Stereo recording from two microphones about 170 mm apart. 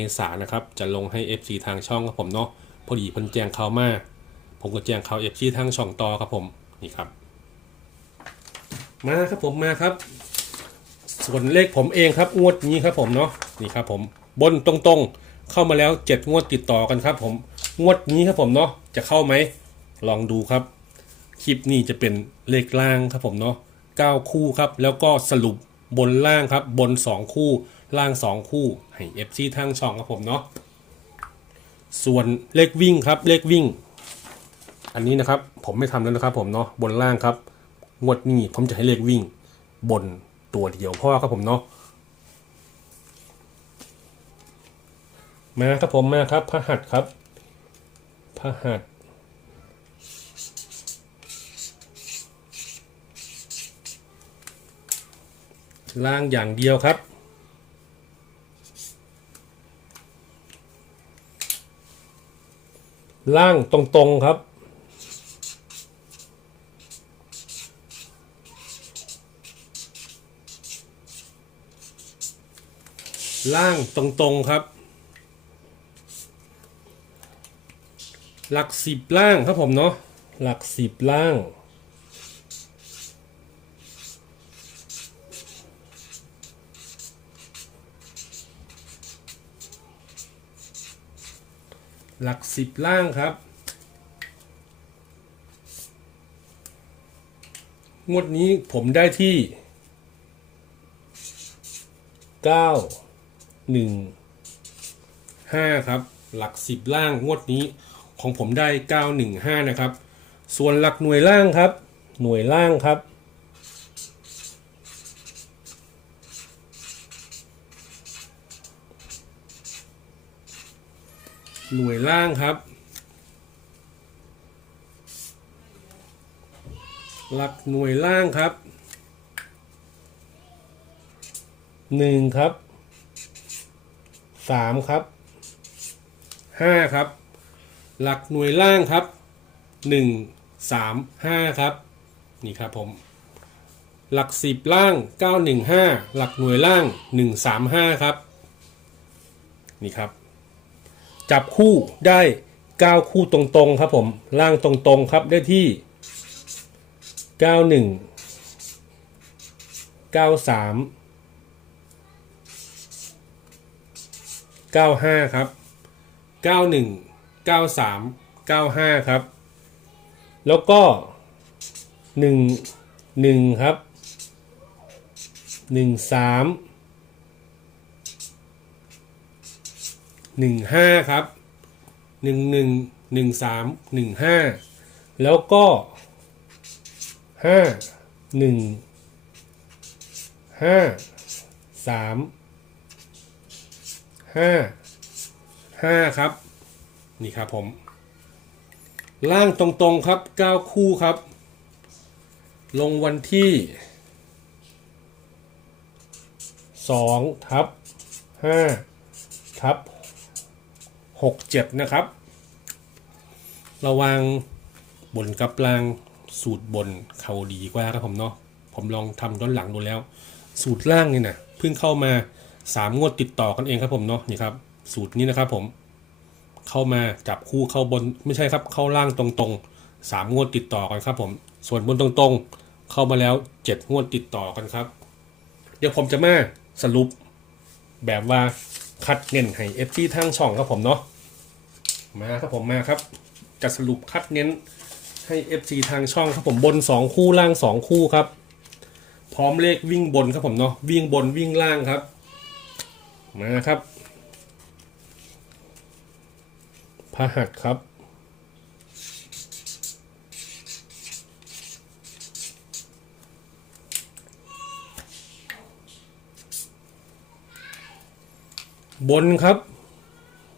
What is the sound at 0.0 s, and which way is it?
Speech, 35° left (ahead or behind).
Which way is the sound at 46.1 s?
Centre (ahead or behind).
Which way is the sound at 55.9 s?
65° left (ahead or behind).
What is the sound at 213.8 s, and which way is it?
Speech, 50° left (ahead or behind).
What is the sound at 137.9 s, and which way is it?
Speech, 50° left (ahead or behind).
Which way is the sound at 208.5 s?
Centre (ahead or behind).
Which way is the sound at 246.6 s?
45° left (ahead or behind).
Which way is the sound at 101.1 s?
Centre (ahead or behind).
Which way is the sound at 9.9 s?
Centre (ahead or behind).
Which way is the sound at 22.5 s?
55° left (ahead or behind).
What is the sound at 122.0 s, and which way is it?
Speech, 60° left (ahead or behind).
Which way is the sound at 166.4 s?
45° left (ahead or behind).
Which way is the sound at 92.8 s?
70° left (ahead or behind).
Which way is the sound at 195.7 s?
60° left (ahead or behind).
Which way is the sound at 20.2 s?
45° left (ahead or behind).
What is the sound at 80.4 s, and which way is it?
Speech, 50° left (ahead or behind).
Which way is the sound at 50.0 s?
Centre (ahead or behind).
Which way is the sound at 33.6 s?
Centre (ahead or behind).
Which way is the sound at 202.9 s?
65° left (ahead or behind).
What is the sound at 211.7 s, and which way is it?
Speech, 60° left (ahead or behind).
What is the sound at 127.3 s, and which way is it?
Speech, 65° left (ahead or behind).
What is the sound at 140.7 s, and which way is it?
Speech, 50° left (ahead or behind).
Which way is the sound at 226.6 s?
45° left (ahead or behind).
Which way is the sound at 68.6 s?
Centre (ahead or behind).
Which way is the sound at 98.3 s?
70° left (ahead or behind).